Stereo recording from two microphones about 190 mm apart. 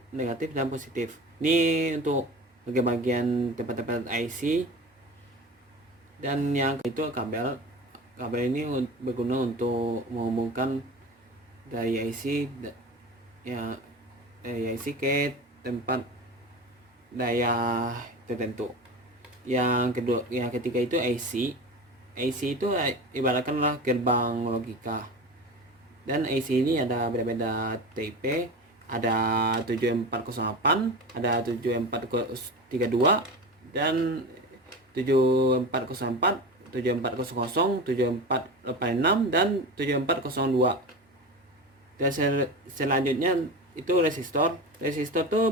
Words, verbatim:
negatif dan positif. Ini untuk bagian tempat-tempat I C. Dan yang itu kabel. Kabel ini berguna untuk menghubungkan dari I C ya dari I C ke tempat daya tertentu. Yang kedua, yang ketiga itu I C. I C itu ibaratkanlah gerbang logika. Dan I C ini ada beda-beda tipe. Ada tujuh empat nol delapan, ada tujuh empat tiga dua, dan tujuh empat nol empat, tujuh empat nol nol, tujuh empat delapan enam, dan tujuh empat nol dua. Dan sel selanjutnya itu resistor. Resistor tuh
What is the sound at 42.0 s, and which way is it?
Speech, 45° right (ahead or behind).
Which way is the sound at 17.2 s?
50° right (ahead or behind).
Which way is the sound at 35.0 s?
60° right (ahead or behind).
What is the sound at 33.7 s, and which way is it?
A man's voice, 60° right (ahead or behind).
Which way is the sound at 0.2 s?
40° right (ahead or behind).